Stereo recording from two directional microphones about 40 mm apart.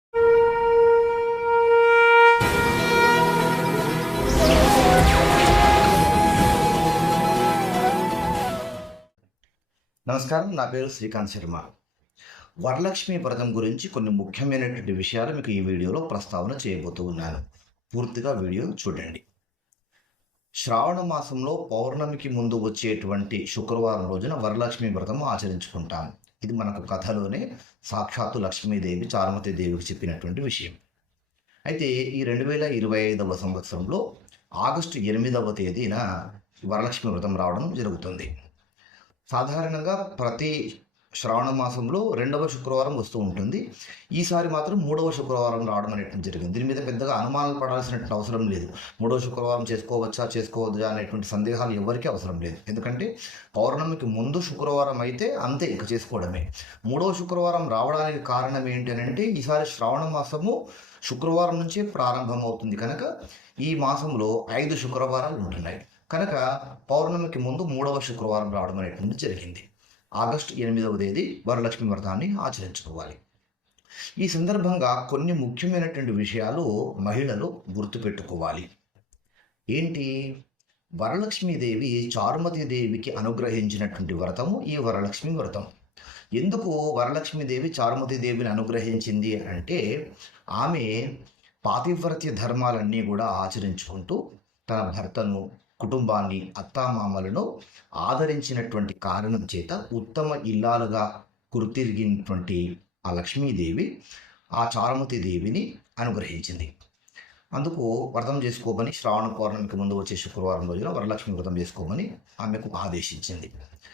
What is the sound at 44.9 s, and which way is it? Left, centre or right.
Speech, centre.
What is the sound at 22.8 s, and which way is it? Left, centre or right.
Speech, centre.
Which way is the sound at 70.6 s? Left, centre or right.
Centre.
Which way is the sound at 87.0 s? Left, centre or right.
Centre.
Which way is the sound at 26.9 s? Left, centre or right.
Centre.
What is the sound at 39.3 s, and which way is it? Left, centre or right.
Speech, centre.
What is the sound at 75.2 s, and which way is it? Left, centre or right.
A man's voice, centre.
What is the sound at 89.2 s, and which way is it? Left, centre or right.
A man's voice, centre.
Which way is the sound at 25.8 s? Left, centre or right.
Centre.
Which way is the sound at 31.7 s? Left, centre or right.
Centre.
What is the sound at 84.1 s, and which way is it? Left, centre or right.
A man's voice, centre.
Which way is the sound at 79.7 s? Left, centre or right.
Centre.